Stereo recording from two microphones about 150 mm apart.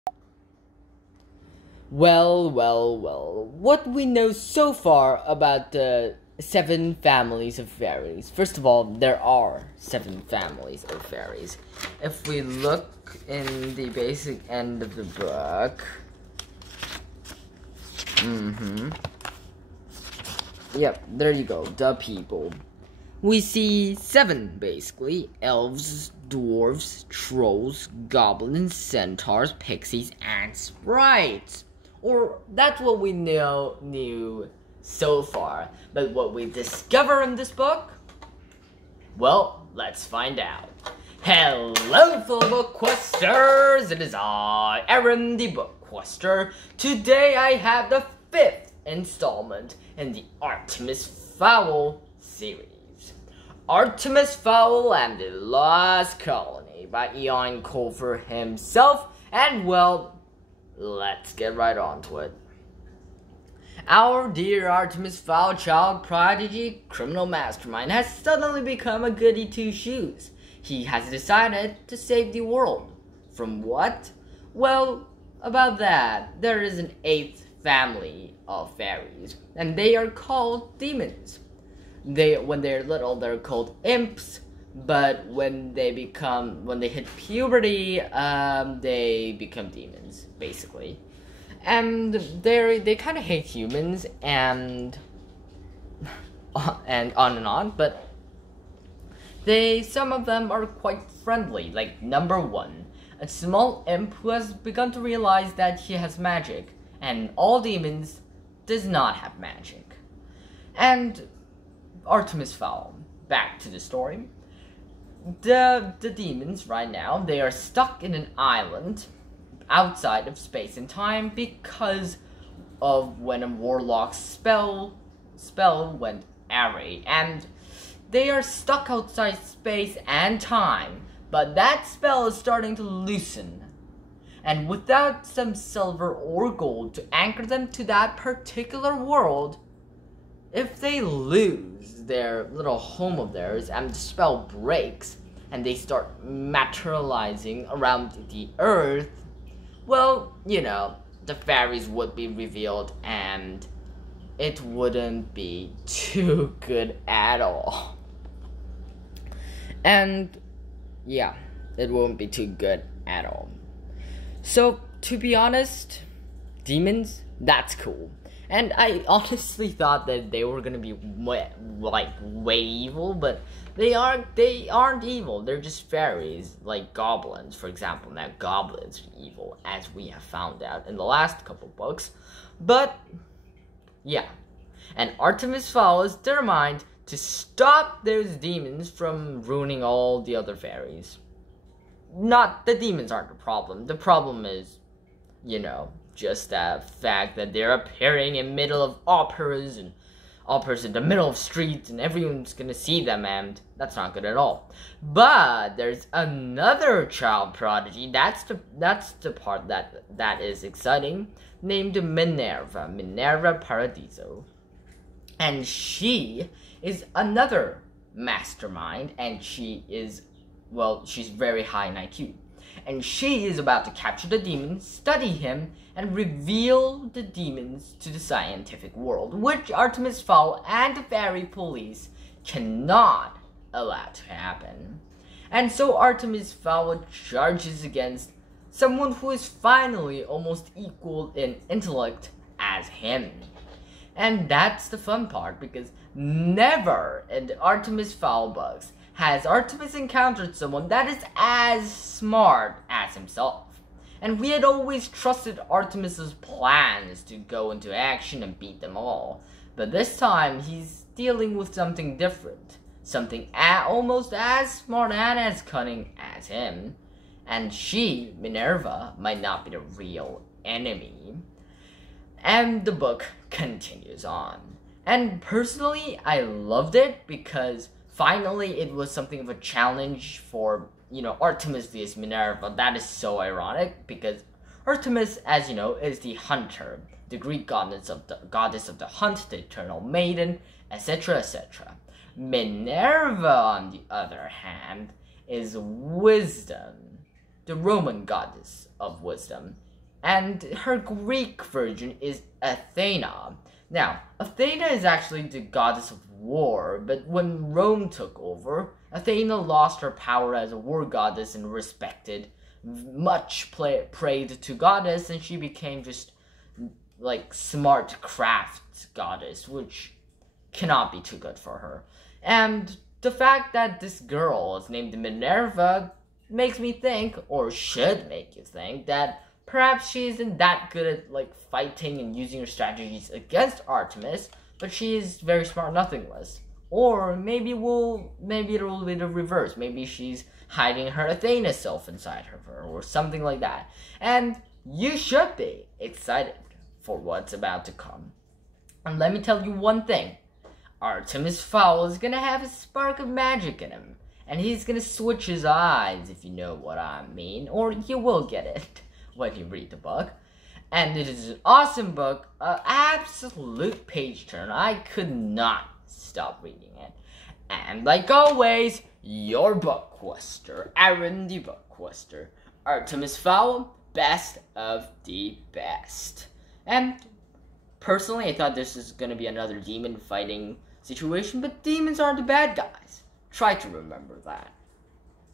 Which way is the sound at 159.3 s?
55° left (ahead or behind).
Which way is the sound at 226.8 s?
5° right (ahead or behind).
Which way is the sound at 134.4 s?
5° left (ahead or behind).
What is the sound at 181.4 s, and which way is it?
Speech, 5° right (ahead or behind).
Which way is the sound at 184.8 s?
5° right (ahead or behind).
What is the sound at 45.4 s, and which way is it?
Speech, 5° right (ahead or behind).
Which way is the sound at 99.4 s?
Centre (ahead or behind).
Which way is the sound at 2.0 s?
40° left (ahead or behind).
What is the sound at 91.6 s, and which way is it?
Speech, 5° right (ahead or behind).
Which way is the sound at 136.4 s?
Centre (ahead or behind).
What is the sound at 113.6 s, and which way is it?
Speech, 5° right (ahead or behind).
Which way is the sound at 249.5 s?
5° right (ahead or behind).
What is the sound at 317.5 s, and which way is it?
Speech, 5° right (ahead or behind).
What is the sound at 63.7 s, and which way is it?
Speech, 5° left (ahead or behind).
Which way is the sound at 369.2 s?
10° left (ahead or behind).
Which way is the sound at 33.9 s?
10° right (ahead or behind).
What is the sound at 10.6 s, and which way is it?
Speech, 15° left (ahead or behind).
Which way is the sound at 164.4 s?
60° left (ahead or behind).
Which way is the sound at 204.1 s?
5° right (ahead or behind).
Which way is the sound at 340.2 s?
5° right (ahead or behind).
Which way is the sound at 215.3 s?
5° right (ahead or behind).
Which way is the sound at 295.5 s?
5° right (ahead or behind).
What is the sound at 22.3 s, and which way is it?
Speech, 45° right (ahead or behind).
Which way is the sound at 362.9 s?
5° right (ahead or behind).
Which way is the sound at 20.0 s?
15° left (ahead or behind).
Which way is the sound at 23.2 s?
90° right.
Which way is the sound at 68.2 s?
5° right (ahead or behind).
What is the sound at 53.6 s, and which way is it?
Speech, centre (ahead or behind).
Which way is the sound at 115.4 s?
5° right (ahead or behind).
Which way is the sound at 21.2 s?
20° right (ahead or behind).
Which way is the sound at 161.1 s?
65° left (ahead or behind).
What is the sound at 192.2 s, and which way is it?
Speech, 5° right (ahead or behind).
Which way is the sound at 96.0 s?
5° left (ahead or behind).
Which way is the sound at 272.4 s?
5° right (ahead or behind).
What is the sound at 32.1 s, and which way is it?
Speech, 70° right (ahead or behind).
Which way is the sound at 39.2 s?
5° right (ahead or behind).